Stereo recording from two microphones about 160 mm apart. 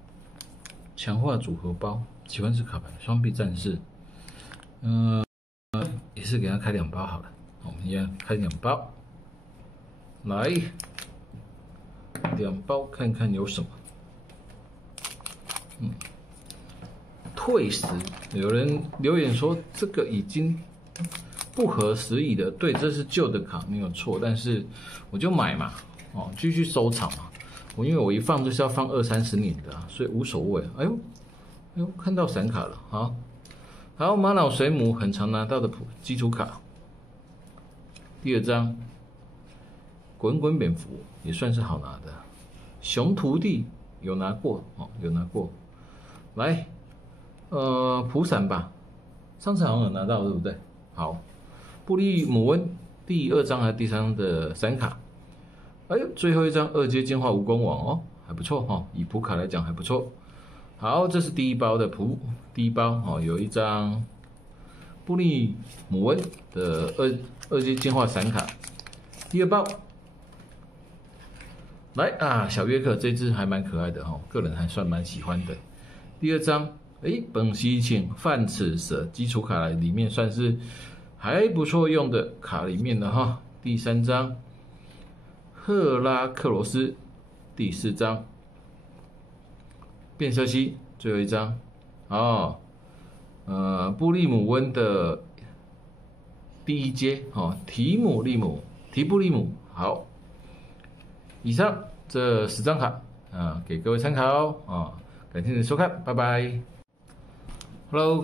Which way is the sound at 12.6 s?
5° right (ahead or behind).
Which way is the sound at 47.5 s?
10° right (ahead or behind).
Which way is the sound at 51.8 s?
15° right (ahead or behind).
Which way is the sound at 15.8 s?
5° right (ahead or behind).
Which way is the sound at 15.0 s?
10° right (ahead or behind).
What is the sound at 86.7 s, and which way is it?
Speech, 5° right (ahead or behind).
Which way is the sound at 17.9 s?
5° right (ahead or behind).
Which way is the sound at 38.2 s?
Centre (ahead or behind).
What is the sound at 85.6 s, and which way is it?
A man's voice, 5° right (ahead or behind).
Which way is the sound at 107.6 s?
5° left (ahead or behind).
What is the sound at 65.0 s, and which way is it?
Speech, 10° right (ahead or behind).